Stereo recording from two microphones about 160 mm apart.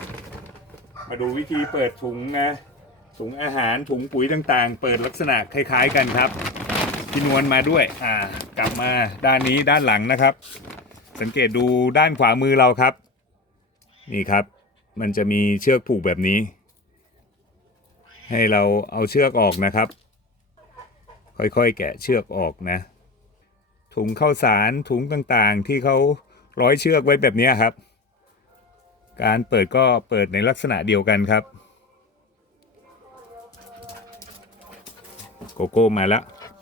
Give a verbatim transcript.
มาดูวิธีเปิดถุงนะถุงอาหารถุงปุ๋ยต่างๆเปิดลักษณะคล้ายๆกันครับพี่นวลมาด้วยอ่ากลับมาด้านนี้ด้านหลังนะครับสังเกตดูด้านขวามือเราครับนี่ครับมันจะมีเชือกผูกแบบนี้ให้เราเอาเชือกออกนะครับค่อยๆแกะเชือกออกนะถุงข้าวสารถุงต่างๆที่เขาร้อยเชือกไว้แบบนี้ครับการเปิดก็เปิดในลักษณะเดียวกันครับโกโก้มาแล้ว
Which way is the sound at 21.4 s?
70° left (ahead or behind).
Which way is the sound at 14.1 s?
60° left (ahead or behind).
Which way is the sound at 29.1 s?
90° left.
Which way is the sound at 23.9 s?
90° left.